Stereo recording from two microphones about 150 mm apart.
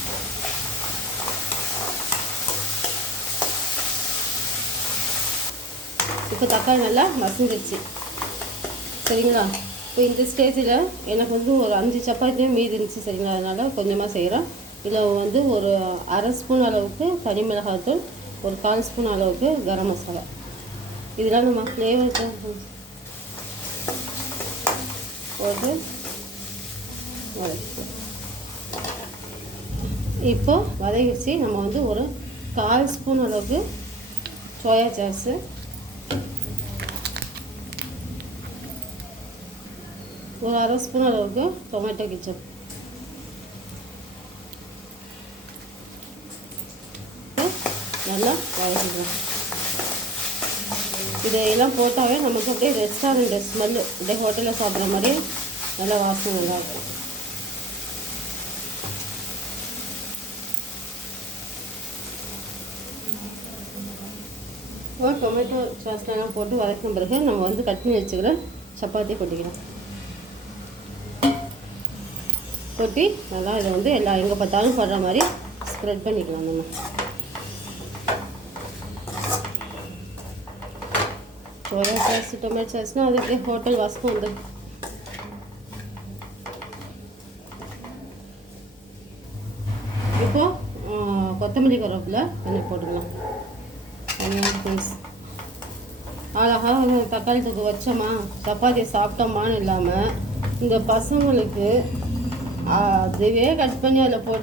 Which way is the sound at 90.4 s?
65° right (ahead or behind).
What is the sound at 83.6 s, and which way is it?
Speech, 55° right (ahead or behind).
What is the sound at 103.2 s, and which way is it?
Speech, 55° right (ahead or behind).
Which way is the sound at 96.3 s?
65° right (ahead or behind).